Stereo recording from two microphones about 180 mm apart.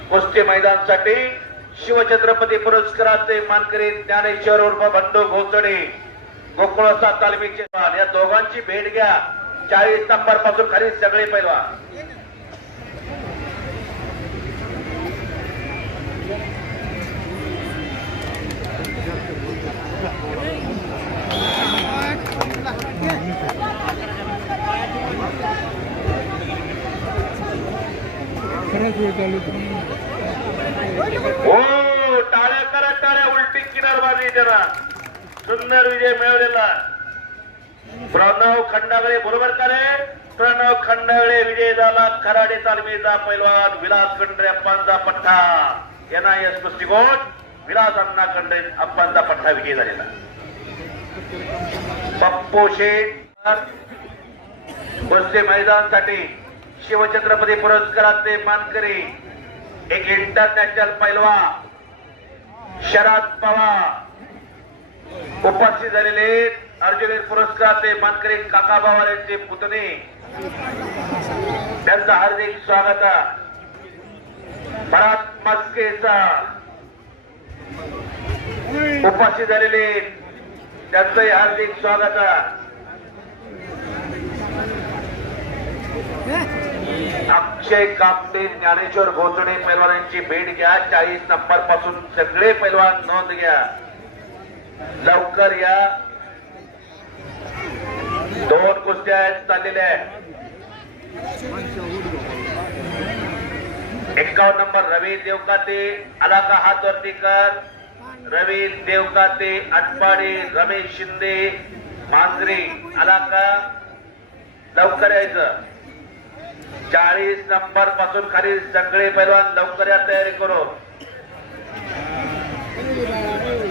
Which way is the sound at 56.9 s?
80° right.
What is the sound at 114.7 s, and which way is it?
A man's voice, 90° right.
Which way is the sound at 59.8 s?
90° right.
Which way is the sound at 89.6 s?
80° right.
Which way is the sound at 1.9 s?
65° right (ahead or behind).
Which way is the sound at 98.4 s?
80° right.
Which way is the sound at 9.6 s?
50° right (ahead or behind).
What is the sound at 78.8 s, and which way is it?
A man's voice, 80° right.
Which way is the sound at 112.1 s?
75° right (ahead or behind).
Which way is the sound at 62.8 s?
90° right.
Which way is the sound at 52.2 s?
65° right (ahead or behind).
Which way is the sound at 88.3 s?
30° right (ahead or behind).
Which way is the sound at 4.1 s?
50° right (ahead or behind).